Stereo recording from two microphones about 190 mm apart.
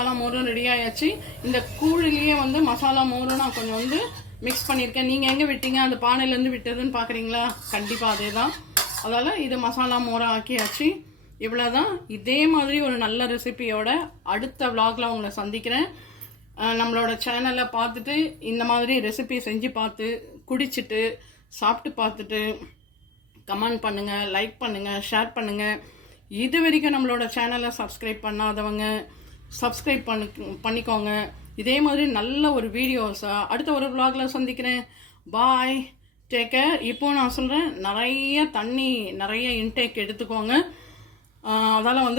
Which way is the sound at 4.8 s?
40° left (ahead or behind).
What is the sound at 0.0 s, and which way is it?
A woman's voice, 45° left (ahead or behind).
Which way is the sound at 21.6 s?
45° left (ahead or behind).